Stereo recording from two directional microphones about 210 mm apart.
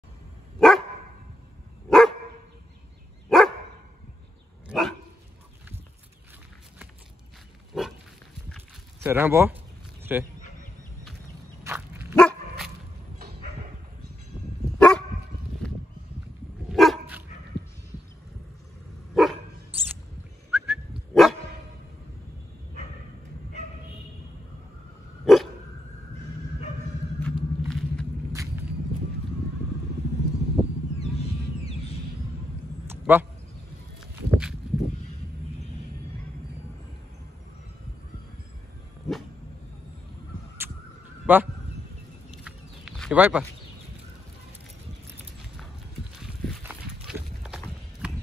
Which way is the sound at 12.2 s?
Centre (ahead or behind).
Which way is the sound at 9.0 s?
10° right (ahead or behind).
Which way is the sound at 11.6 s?
10° right (ahead or behind).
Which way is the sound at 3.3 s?
Centre (ahead or behind).